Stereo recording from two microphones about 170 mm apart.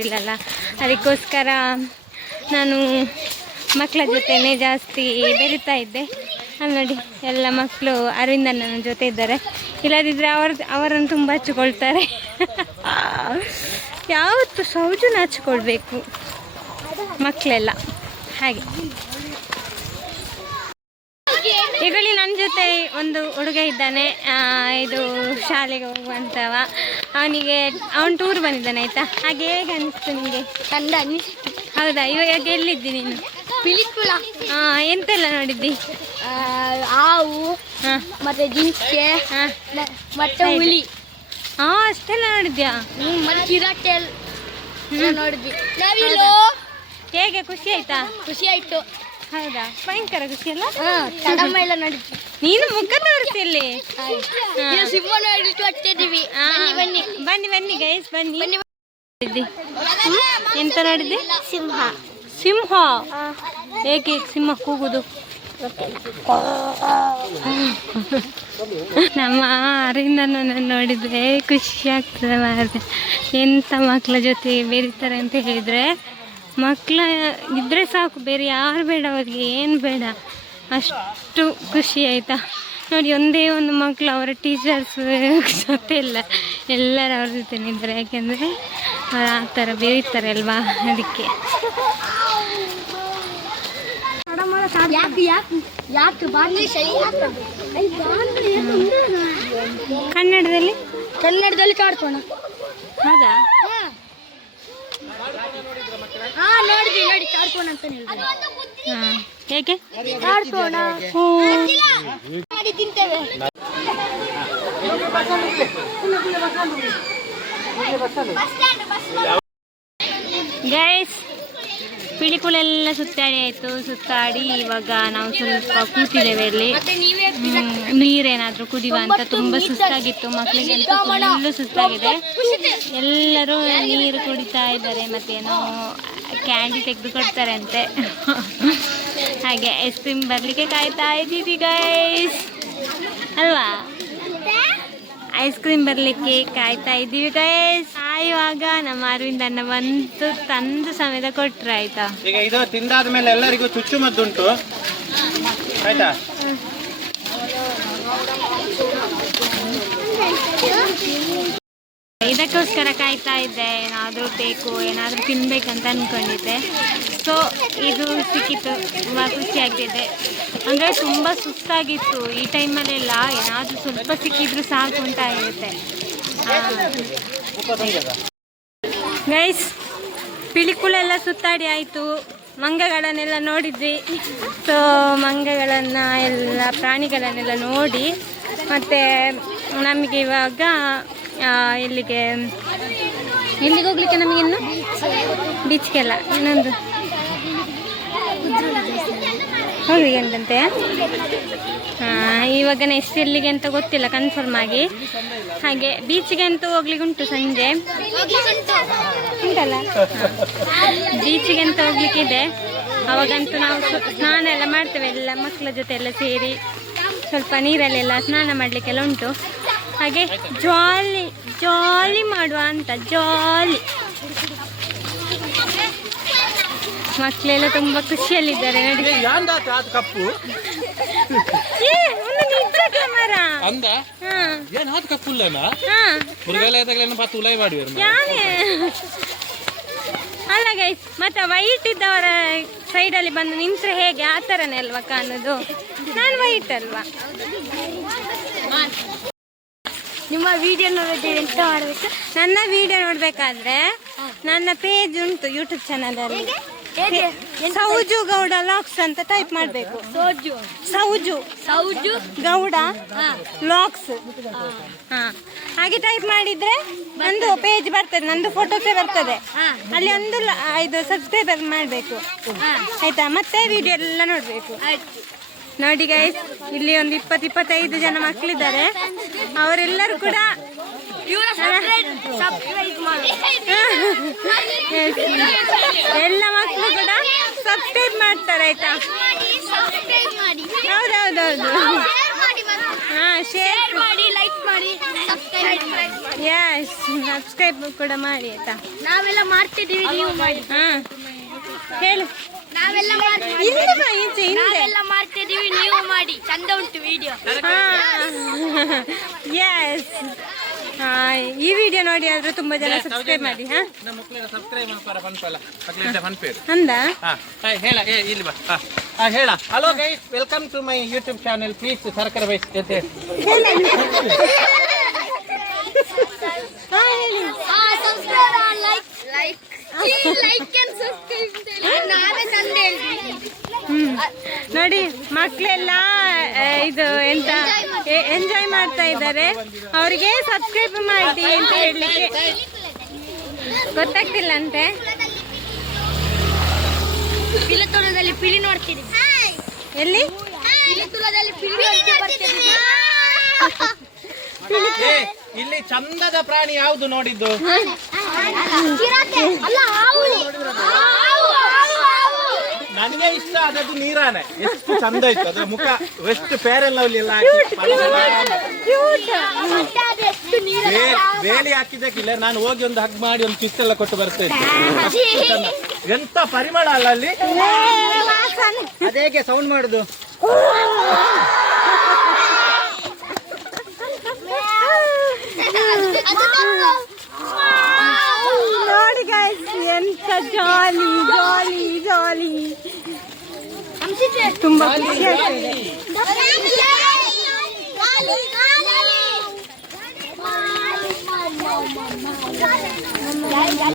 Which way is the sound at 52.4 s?
Centre (ahead or behind).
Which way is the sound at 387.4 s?
10° right (ahead or behind).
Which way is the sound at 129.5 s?
10° right (ahead or behind).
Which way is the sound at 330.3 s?
65° right (ahead or behind).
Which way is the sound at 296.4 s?
15° left (ahead or behind).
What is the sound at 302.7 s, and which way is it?
Speech, 55° right (ahead or behind).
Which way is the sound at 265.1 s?
20° left (ahead or behind).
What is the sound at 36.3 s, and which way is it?
Speech, 20° left (ahead or behind).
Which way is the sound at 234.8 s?
65° left (ahead or behind).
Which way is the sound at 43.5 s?
25° left (ahead or behind).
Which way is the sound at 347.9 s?
50° right (ahead or behind).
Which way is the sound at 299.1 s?
80° right.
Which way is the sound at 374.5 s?
10° left (ahead or behind).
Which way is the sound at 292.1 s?
55° right (ahead or behind).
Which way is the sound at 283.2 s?
35° left (ahead or behind).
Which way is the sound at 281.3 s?
10° right (ahead or behind).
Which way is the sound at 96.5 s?
50° left (ahead or behind).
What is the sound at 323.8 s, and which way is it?
A man's voice, 25° right (ahead or behind).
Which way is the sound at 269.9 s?
15° left (ahead or behind).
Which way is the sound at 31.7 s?
5° left (ahead or behind).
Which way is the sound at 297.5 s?
20° left (ahead or behind).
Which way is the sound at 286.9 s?
10° left (ahead or behind).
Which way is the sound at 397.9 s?
20° right (ahead or behind).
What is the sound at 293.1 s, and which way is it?
Speech, 25° left (ahead or behind).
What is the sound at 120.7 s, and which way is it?
Speech, 5° left (ahead or behind).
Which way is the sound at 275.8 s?
15° left (ahead or behind).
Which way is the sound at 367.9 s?
5° left (ahead or behind).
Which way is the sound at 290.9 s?
20° left (ahead or behind).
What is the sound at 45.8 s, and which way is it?
Speech, 60° left (ahead or behind).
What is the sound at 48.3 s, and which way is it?
Speech, 30° left (ahead or behind).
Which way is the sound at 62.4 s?
5° left (ahead or behind).